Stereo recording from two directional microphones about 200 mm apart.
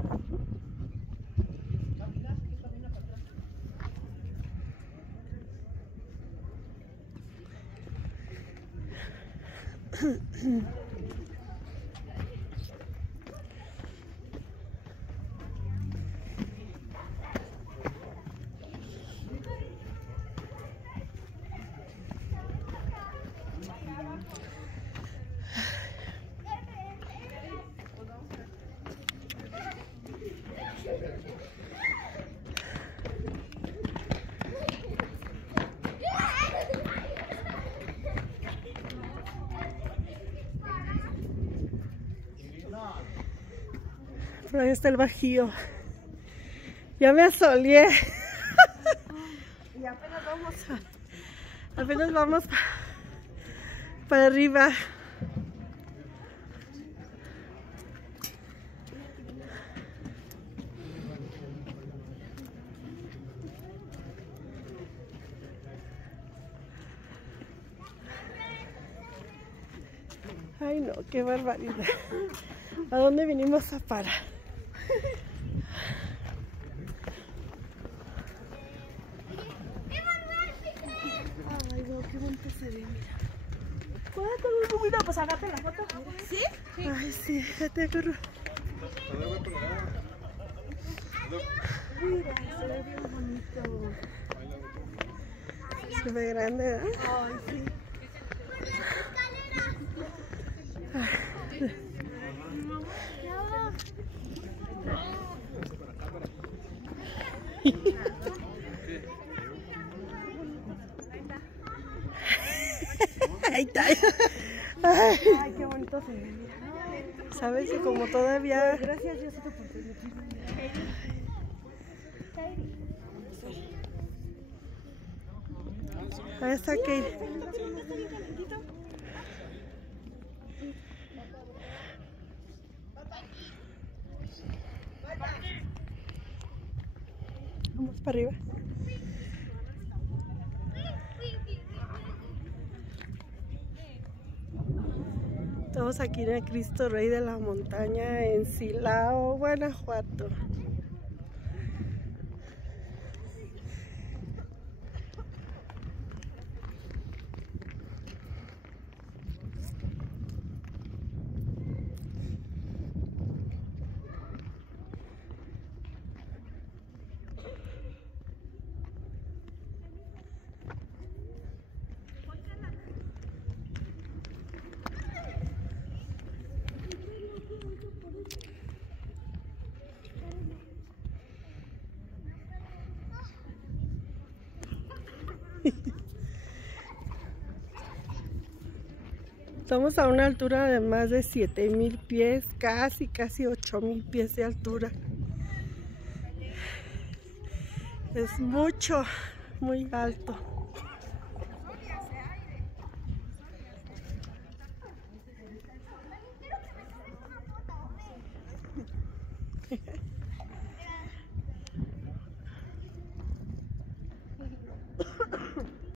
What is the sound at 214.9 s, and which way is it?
Cough, 20° left (ahead or behind).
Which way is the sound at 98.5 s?
60° left (ahead or behind).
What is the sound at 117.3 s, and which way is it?
Speech, 10° right (ahead or behind).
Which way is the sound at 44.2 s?
10° right (ahead or behind).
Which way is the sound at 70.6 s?
10° right (ahead or behind).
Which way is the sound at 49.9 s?
5° right (ahead or behind).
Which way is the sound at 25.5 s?
15° right (ahead or behind).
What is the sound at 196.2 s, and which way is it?
Music, centre (ahead or behind).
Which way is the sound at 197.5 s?
Centre (ahead or behind).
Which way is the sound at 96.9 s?
50° left (ahead or behind).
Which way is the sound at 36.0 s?
45° right (ahead or behind).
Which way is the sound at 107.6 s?
25° right (ahead or behind).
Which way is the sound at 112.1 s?
10° right (ahead or behind).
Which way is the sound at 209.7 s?
5° right (ahead or behind).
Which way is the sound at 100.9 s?
10° right (ahead or behind).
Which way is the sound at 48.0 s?
15° right (ahead or behind).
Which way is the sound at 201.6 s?
50° right (ahead or behind).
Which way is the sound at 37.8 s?
55° right (ahead or behind).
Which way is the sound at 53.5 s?
10° right (ahead or behind).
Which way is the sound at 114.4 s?
10° right (ahead or behind).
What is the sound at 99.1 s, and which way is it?
Children playing, 60° left (ahead or behind).